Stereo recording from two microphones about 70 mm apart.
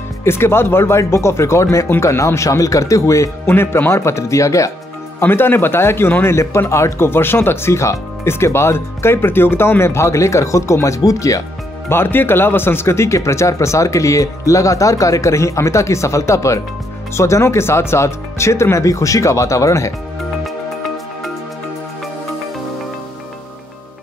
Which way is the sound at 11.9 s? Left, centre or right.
Left.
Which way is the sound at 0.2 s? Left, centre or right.
Left.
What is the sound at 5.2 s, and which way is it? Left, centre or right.
Speech, left.